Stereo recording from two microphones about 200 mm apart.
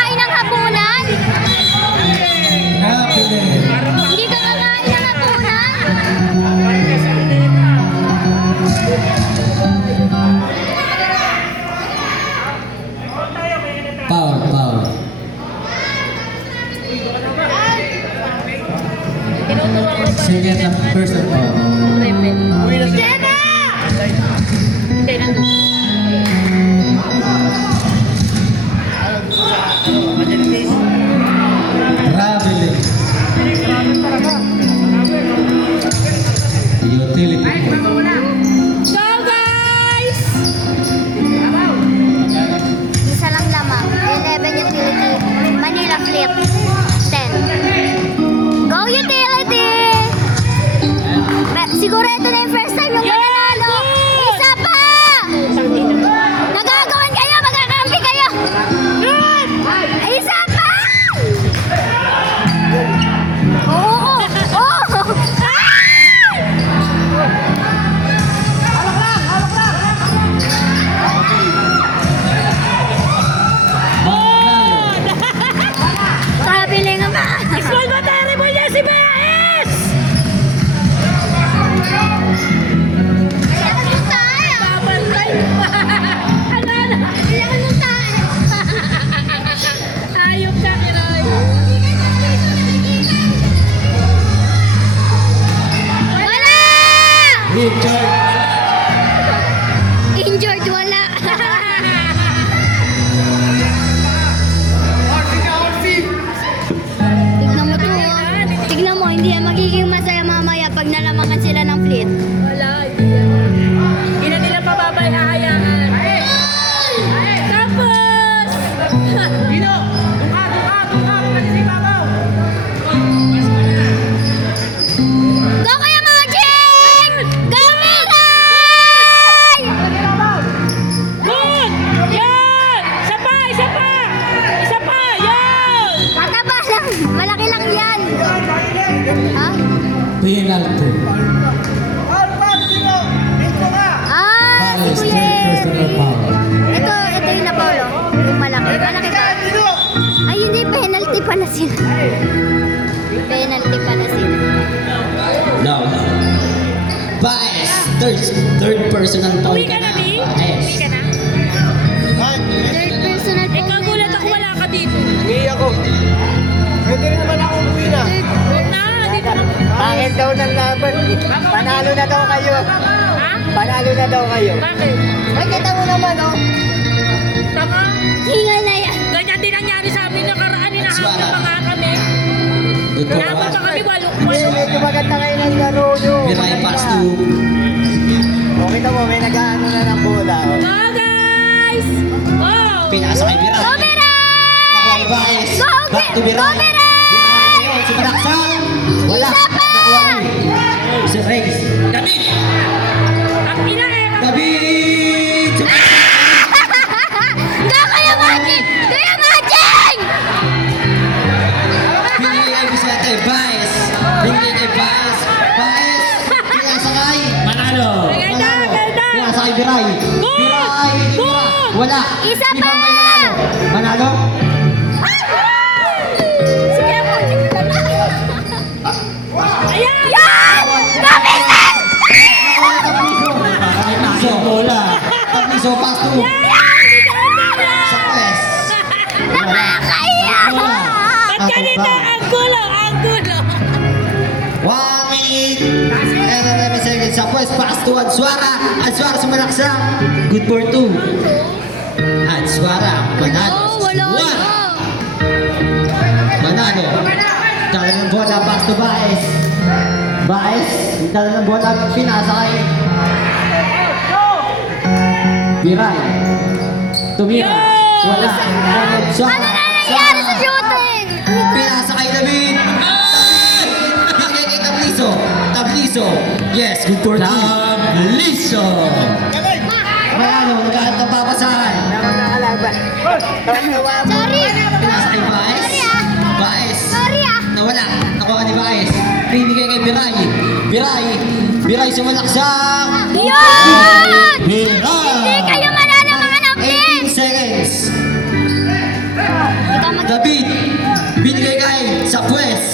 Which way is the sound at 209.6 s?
60° right (ahead or behind).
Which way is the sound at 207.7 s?
50° right (ahead or behind).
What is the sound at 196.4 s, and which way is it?
Music, 10° left (ahead or behind).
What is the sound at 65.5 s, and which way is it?
Screaming, 10° left (ahead or behind).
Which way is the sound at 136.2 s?
10° left (ahead or behind).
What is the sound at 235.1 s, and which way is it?
Snicker, 35° right (ahead or behind).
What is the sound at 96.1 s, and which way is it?
Crowd, 45° right (ahead or behind).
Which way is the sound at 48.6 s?
10° left (ahead or behind).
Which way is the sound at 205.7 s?
35° right (ahead or behind).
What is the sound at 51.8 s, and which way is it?
Music, 10° left (ahead or behind).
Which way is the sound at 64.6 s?
10° left (ahead or behind).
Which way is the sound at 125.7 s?
45° right (ahead or behind).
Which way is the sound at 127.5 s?
30° right (ahead or behind).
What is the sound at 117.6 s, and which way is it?
Music, 55° right (ahead or behind).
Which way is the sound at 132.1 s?
35° right (ahead or behind).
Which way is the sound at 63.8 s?
15° left (ahead or behind).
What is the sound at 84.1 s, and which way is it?
Music, 50° right (ahead or behind).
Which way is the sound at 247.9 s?
50° right (ahead or behind).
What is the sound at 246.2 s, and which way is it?
Speech, 40° right (ahead or behind).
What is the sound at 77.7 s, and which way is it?
Music, 35° right (ahead or behind).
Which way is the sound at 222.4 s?
10° left (ahead or behind).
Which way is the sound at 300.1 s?
55° right (ahead or behind).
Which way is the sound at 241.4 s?
30° right (ahead or behind).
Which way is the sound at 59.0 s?
20° left (ahead or behind).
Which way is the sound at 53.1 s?
35° right (ahead or behind).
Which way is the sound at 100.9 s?
35° right (ahead or behind).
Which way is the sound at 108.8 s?
30° right (ahead or behind).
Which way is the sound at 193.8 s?
10° left (ahead or behind).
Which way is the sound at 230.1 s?
10° left (ahead or behind).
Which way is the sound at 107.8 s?
50° right (ahead or behind).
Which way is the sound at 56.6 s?
15° left (ahead or behind).